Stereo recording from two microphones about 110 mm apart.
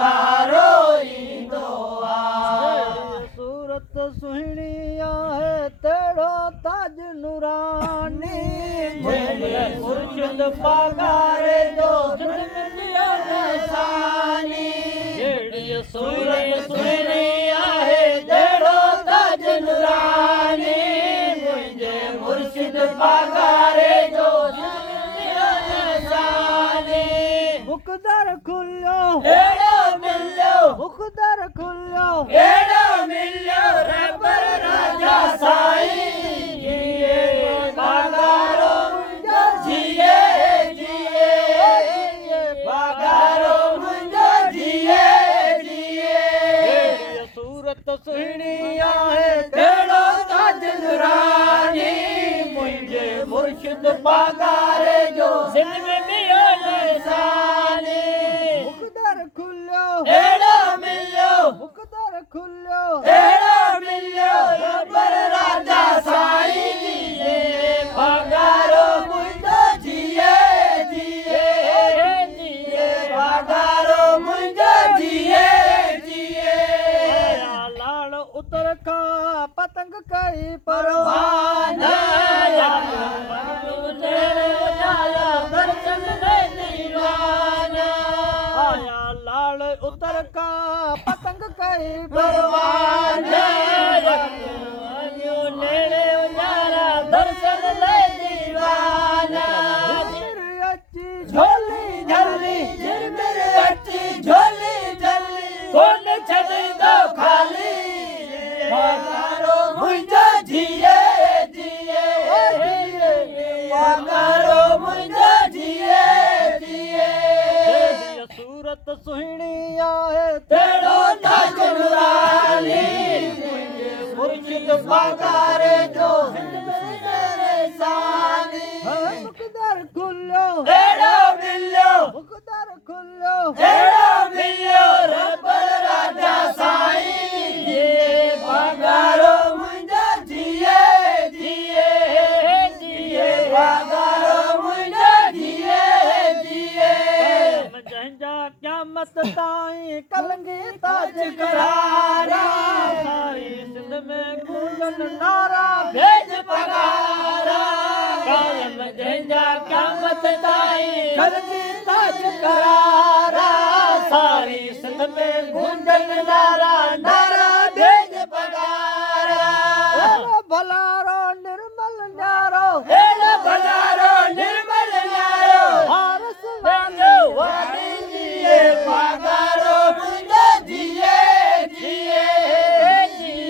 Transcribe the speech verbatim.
तारो ईंदो आहे सूरत सुहिणी आहे तेड़ो ताज नूरानी जहिड़े मुर्शिद पगारे जो दुनिया निशानी जहिड़ी सूरत सुहिणी आहे तेड़ो ताज नूरानी मुंहिंजे मुर्शिद पगारे जो दुनिया निशानी मुक़दर खुलियो अहिड़ो मिलियो मुक़दर खुलियो अहिड़ो मिलियो रबर राजा साईं जिए पगारो मुंहिंजो जिए जिए पगारो मुंहिंजो जिए जिए सूरत सुहिणी आहे तेड़ो ताज नूरानी मुंहिंजे मुर्शिद पगारे जो ज़िंदगी निशानी मुक़दर खुलियो अहिड़ो मिलियो मुक़दर खुलियो अहिड़ो मिलियो रबर राजा साईं जिए पगारो मुंहिंजो जिए जिए जिए पगारो मुंहिंजो जिए जिए लाड़ उतर खां पतंग कई परवान दर्शन में दीवाना आया लाड़ उतर का पतंग कई परवान नेड़े उजारा दर्शन में दीवाना अच्छी झोली झल्ली झिरमिर अच्छी झोली झल्ली कौन छॾींदो खाली पगारो मुंहिंजो जिए जिए पगारो मुंहिंजो जिए जिए सूरत सुहिणी आहे तेड़ो ताज नूरानी मुंहिंजे मुर्शिद पगारे जो निशानी मुक़दर खुलियो अहिड़ो मिलियो मुक़दर खुलियो अहिड़ो मिलियो रबर राजा साईं जिए पगारो मुंहिंजो जिए जिए जिए पगारो मुंहिंजो जिए जिए जंहिंजा क़यामत ताईं कलंगी ताज करारा सारी सिंध में गूंजन नारा भेज पगारा कायम जंहिंजा क़यामत ताईं कलंगी ताज करारा सारी सिंध में गूंजन नारा नारा भेज पगारा भलारो निर्मल न्यारो हेलो भलारो निर्मल न्यारो हारस वालो वाली जिए पगारो मुंहिंजो जिए जिए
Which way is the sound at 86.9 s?
45° left (ahead or behind).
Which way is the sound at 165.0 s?
30° left (ahead or behind).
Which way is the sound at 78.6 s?
40° left (ahead or behind).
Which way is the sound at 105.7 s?
70° left (ahead or behind).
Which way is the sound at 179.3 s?
40° right (ahead or behind).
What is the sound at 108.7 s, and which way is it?
Chant, 30° right (ahead or behind).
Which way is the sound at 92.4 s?
10° left (ahead or behind).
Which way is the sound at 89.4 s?
65° left (ahead or behind).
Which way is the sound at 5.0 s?
55° left (ahead or behind).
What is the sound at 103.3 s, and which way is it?
Choir, 30° right (ahead or behind).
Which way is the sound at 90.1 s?
40° left (ahead or behind).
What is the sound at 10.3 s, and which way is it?
A capella, 60° left (ahead or behind).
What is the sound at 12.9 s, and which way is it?
Carnatic music, 40° right (ahead or behind).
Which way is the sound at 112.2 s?
45° left (ahead or behind).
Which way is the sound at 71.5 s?
50° left (ahead or behind).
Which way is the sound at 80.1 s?
55° left (ahead or behind).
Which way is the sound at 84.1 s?
35° left (ahead or behind).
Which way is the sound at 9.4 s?
65° left (ahead or behind).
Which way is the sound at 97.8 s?
35° left (ahead or behind).